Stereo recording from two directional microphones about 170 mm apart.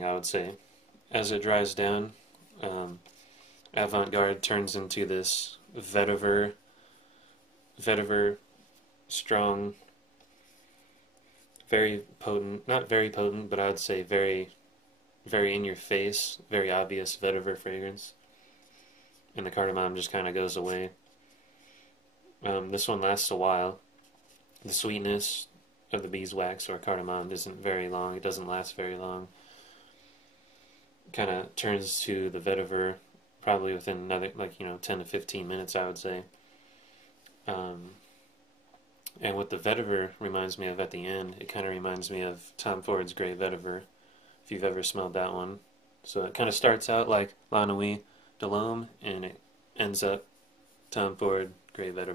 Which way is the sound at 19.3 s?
45° left (ahead or behind).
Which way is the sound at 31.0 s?
45° left (ahead or behind).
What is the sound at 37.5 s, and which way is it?
Speech, 40° left (ahead or behind).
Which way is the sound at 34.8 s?
40° left (ahead or behind).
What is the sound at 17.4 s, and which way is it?
Speech, 45° left (ahead or behind).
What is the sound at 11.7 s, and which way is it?
Speech, 45° left (ahead or behind).